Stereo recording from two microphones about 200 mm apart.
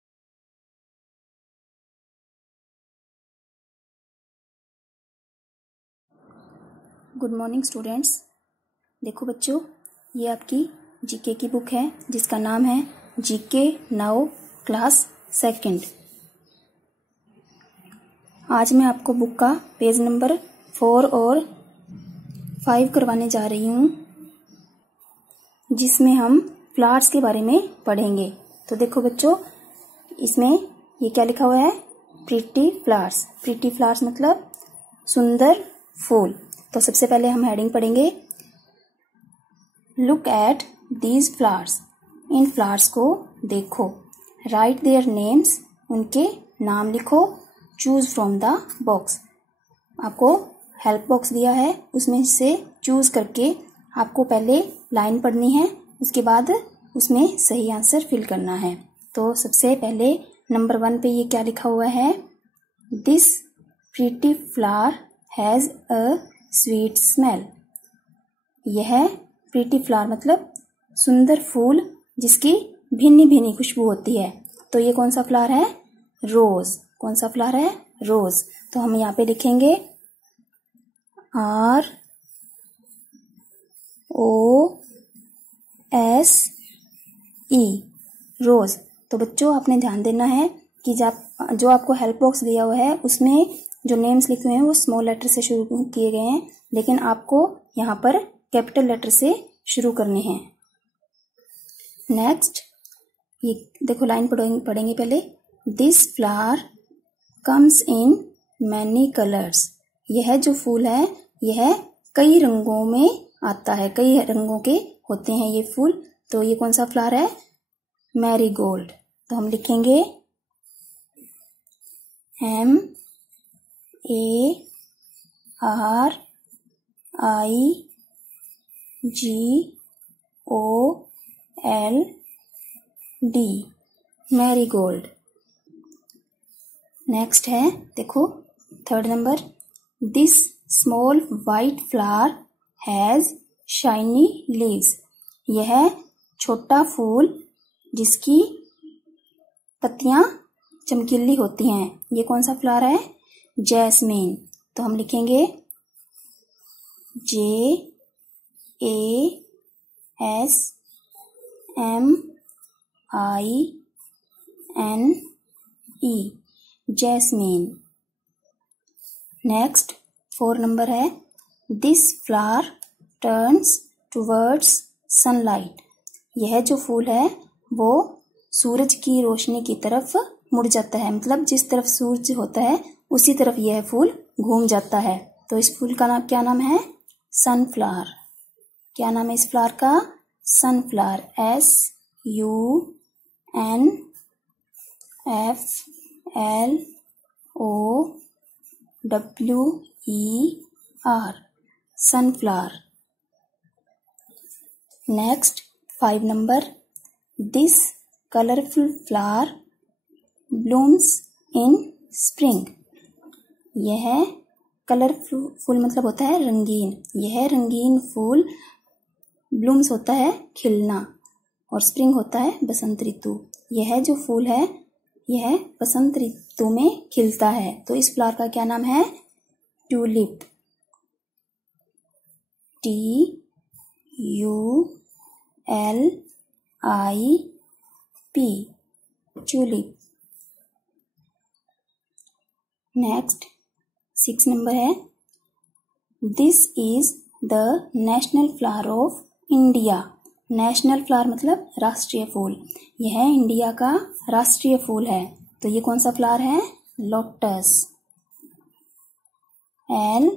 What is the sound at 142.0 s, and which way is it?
Hiccup, 10° right (ahead or behind).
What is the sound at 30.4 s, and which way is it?
A woman's voice, 10° right (ahead or behind).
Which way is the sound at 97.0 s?
15° right (ahead or behind).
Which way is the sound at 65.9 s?
15° right (ahead or behind).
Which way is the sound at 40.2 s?
Centre (ahead or behind).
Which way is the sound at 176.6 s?
Centre (ahead or behind).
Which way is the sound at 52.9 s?
15° right (ahead or behind).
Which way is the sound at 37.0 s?
15° right (ahead or behind).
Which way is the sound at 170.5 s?
Centre (ahead or behind).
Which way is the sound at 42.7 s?
20° right (ahead or behind).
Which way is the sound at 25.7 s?
10° right (ahead or behind).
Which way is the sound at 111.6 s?
Centre (ahead or behind).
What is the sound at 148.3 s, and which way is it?
A woman's voice, 5° right (ahead or behind).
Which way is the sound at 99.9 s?
15° right (ahead or behind).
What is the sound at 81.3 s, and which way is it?
Speech, 15° right (ahead or behind).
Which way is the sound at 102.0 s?
15° right (ahead or behind).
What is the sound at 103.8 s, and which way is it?
A woman's voice, 10° right (ahead or behind).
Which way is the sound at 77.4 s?
Centre (ahead or behind).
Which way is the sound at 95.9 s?
15° right (ahead or behind).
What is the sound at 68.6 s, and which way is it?
A woman's voice, 15° right (ahead or behind).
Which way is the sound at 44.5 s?
Centre (ahead or behind).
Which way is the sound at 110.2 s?
15° right (ahead or behind).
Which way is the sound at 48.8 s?
15° right (ahead or behind).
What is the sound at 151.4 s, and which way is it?
A woman's voice, 10° right (ahead or behind).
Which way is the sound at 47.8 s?
15° right (ahead or behind).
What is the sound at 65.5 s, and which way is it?
Speech, centre (ahead or behind).